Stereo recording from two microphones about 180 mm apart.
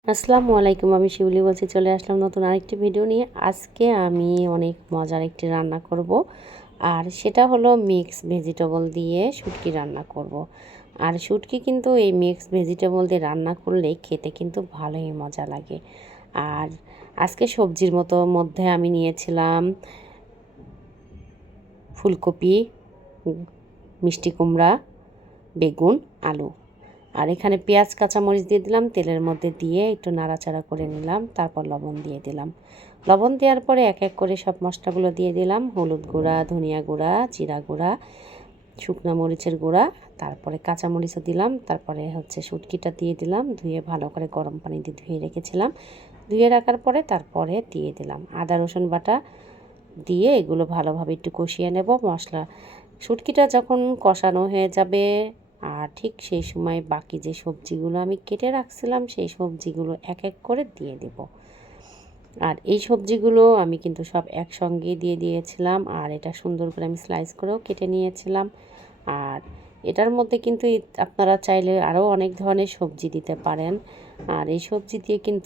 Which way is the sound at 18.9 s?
30° right (ahead or behind).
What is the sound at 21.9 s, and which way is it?
Speech, 30° right (ahead or behind).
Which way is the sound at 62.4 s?
30° right (ahead or behind).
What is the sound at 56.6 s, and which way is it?
A woman's voice, 30° right (ahead or behind).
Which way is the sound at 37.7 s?
30° right (ahead or behind).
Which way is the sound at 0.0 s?
30° right (ahead or behind).